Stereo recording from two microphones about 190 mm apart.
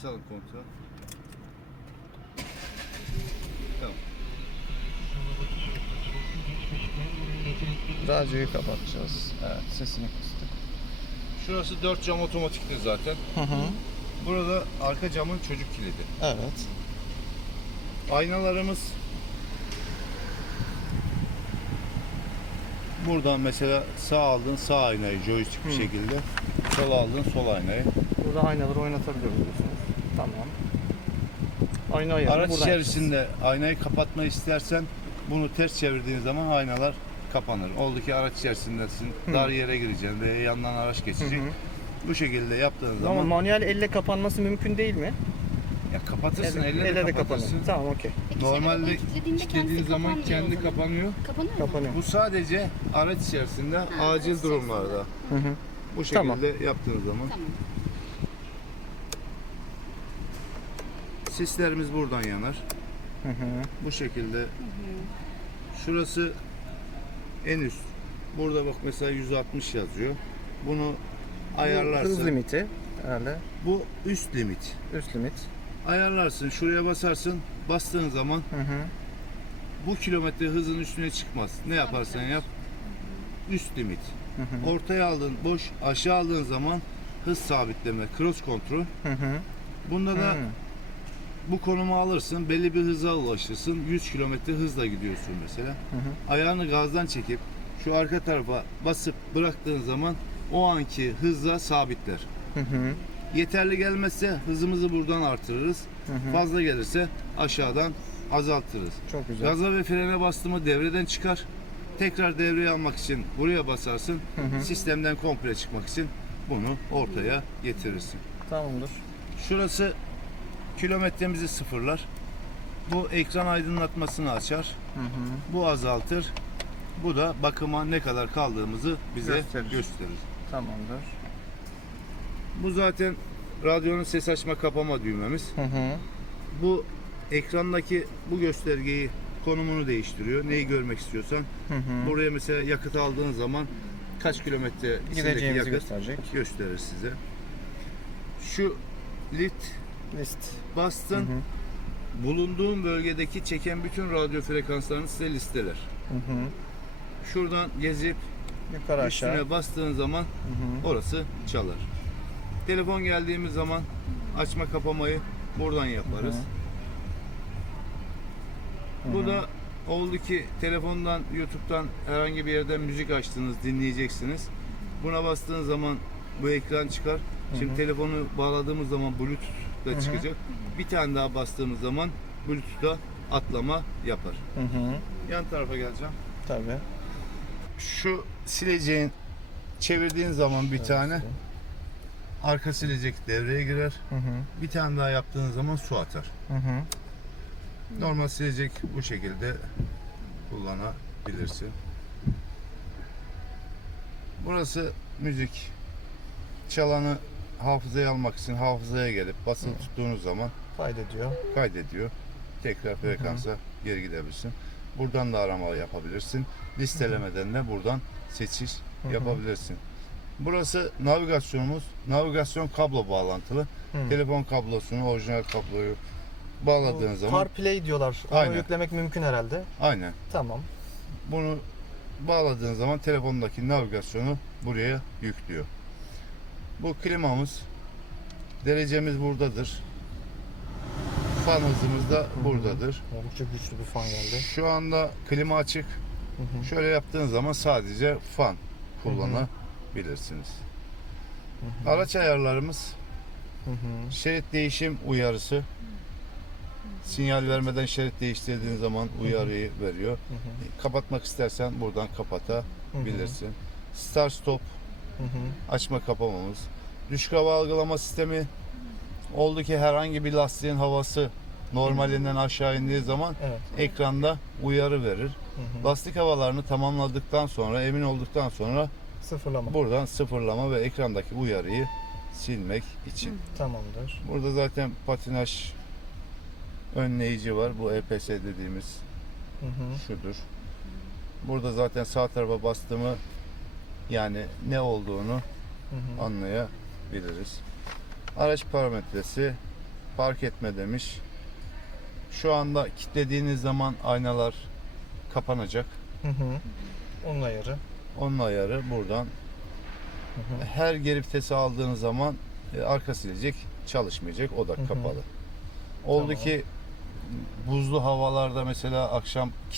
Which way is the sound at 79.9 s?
55° left (ahead or behind).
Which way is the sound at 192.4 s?
55° right (ahead or behind).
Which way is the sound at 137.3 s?
60° left (ahead or behind).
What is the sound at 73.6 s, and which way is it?
Speech, 55° left (ahead or behind).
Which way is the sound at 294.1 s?
25° right (ahead or behind).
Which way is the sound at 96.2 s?
55° left (ahead or behind).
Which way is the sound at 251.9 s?
50° right (ahead or behind).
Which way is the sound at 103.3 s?
55° left (ahead or behind).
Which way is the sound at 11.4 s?
50° left (ahead or behind).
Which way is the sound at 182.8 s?
70° left (ahead or behind).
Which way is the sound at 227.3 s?
25° left (ahead or behind).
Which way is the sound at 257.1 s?
25° right (ahead or behind).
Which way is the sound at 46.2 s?
60° left (ahead or behind).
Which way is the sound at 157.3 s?
65° left (ahead or behind).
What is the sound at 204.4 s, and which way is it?
Speech, 50° right (ahead or behind).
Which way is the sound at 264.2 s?
30° right (ahead or behind).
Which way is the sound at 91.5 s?
55° left (ahead or behind).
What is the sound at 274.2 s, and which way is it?
Speech, 30° right (ahead or behind).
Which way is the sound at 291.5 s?
30° right (ahead or behind).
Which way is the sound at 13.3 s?
25° left (ahead or behind).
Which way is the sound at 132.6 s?
60° left (ahead or behind).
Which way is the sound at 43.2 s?
10° left (ahead or behind).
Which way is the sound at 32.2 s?
45° left (ahead or behind).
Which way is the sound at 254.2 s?
50° right (ahead or behind).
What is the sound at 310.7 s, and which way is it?
Speech, 30° right (ahead or behind).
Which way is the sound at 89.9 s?
55° left (ahead or behind).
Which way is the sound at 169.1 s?
65° left (ahead or behind).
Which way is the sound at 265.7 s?
35° right (ahead or behind).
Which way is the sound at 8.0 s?
85° left.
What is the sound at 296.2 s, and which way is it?
Speech, 30° right (ahead or behind).